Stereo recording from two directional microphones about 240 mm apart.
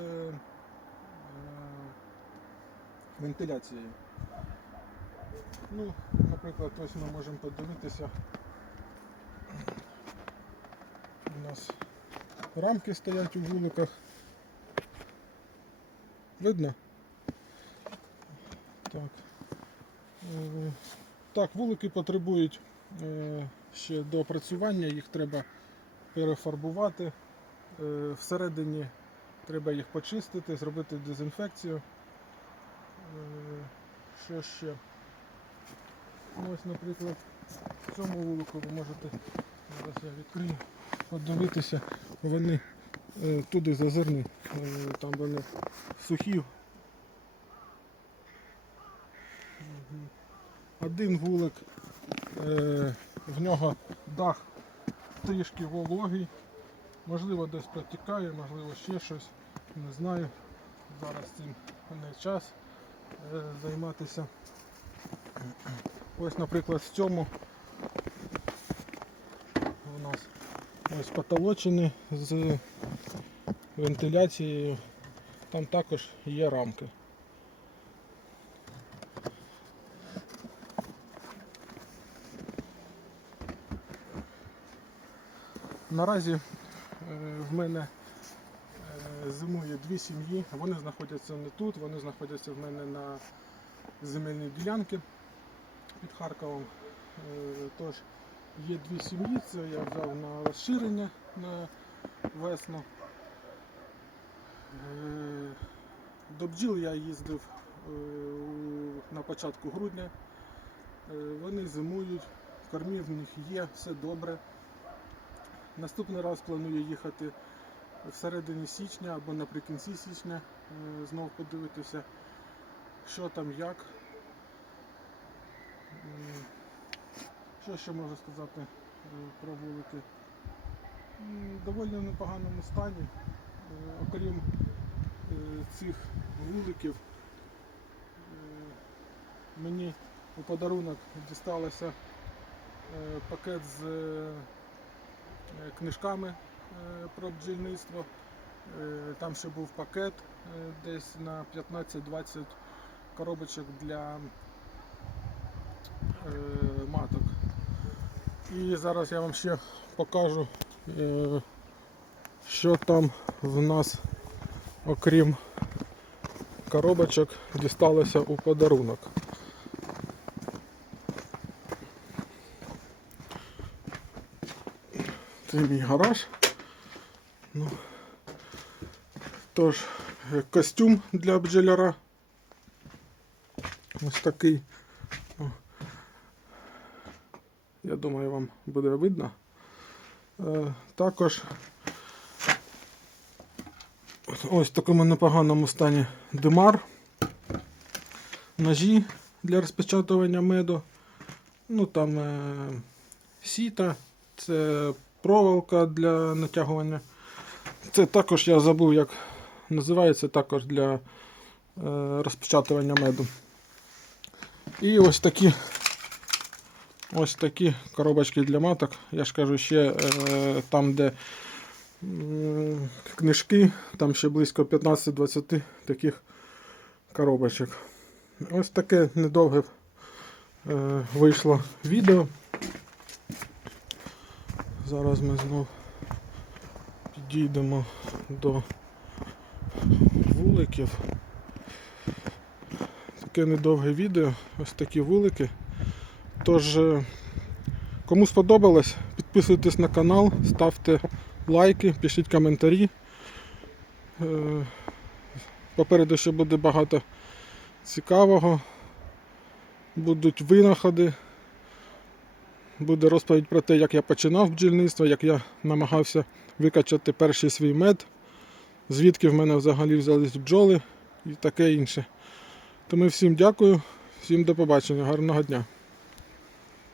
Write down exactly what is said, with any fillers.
вентиляцією. Ну, наприклад, ось ми можемо подивитися, у нас рамки стоять у вуликах. Видно? Так, так, вулики потребують ще доопрацювання, їх треба перефарбувати, всередині треба їх почистити, зробити дезінфекцію. Що ще? Ось, наприклад, в цьому вулику ви можете, зараз я відкрию, подивитися, вони туди зазирні, там вони сухі. Один вулик, в нього дах трішки вологий, можливо десь протікає, можливо ще щось, не знаю, зараз цим не час займатися. Ось, наприклад, в цьому у нас ось потолочини з вентиляцією, там також є рамки. Наразі в мене зимує дві сім'ї, вони знаходяться не тут, вони знаходяться в мене на земельній ділянці під Харковом. Тож є дві сім'ї, це я взяв на розширення на весну. До бджіл я їздив на початку грудня, вони зимують, кормів в них є, все добре. Наступний раз планую їхати всередині січня або наприкінці січня, знову подивитися, що там, як. Що ще можу сказати про вулики? Доволі в непоганому стані. Окрім цих вуликів, мені у подарунок дісталося пакет з книжками про бджільництво. Там ще був пакет десь на п'ятнадцять-двадцять коробочок для маток. І зараз я вам ще покажу, що там в нас, окрім коробочок, дісталося у подарунок. Це мій гараж. Ну, тож, костюм для бджоляра. Ось такий. Я думаю, вам буде видно. Е, також ось в такому непоганому стані димар, ножі для розпечатування меду, ну там е, сіта, це проволока для натягування. Це також, я забув, як називається, також для е, розпечатування меду. І ось такі ось такі коробочки для маток. Я ж кажу, ще е, там, де е, книжки, там ще близько п'ятнадцять-двадцять таких коробочок. Ось таке недовге е, вийшло відео. Зараз ми знову підійдемо до вуликів. Таке недовге відео, ось такі вулики. Тож, кому сподобалось, підписуйтесь на канал, ставте лайки, пишіть коментарі. Попереду ще буде багато цікавого. Будуть винаходи. Буде розповідь про те, як я починав бджільництво, як я намагався викачати перший свій мед, звідки в мене взагалі взялись бджоли і таке інше. Тому всім дякую, всім до побачення, гарного дня.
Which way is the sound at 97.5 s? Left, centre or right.
Centre.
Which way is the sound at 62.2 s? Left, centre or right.
Centre.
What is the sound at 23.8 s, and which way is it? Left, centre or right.
Speech, left.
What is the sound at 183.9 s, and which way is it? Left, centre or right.
Speech, centre.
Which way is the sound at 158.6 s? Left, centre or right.
Centre.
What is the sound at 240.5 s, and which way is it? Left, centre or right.
Speech, centre.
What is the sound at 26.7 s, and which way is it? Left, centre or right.
Speech, centre.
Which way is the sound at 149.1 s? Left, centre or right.
Centre.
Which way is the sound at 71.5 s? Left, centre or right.
Left.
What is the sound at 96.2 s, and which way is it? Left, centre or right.
Speech, centre.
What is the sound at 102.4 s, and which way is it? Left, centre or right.
Speech, centre.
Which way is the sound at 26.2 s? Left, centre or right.
Left.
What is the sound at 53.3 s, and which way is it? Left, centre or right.
Speech, left.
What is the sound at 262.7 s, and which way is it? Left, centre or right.
Speech, centre.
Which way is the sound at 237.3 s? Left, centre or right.
Centre.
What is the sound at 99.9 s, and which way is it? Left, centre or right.
Speech, centre.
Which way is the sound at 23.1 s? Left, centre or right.
Left.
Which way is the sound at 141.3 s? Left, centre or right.
Centre.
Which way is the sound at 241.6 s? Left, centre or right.
Centre.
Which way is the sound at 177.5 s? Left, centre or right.
Centre.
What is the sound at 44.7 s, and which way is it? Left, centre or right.
Speech, centre.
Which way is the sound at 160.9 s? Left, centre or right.
Left.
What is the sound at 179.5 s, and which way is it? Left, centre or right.
Speech, centre.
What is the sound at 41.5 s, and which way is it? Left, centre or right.
Speech, left.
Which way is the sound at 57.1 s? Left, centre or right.
Centre.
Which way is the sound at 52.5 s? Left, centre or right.
Left.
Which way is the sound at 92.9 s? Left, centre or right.
Centre.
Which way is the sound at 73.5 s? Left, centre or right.
Centre.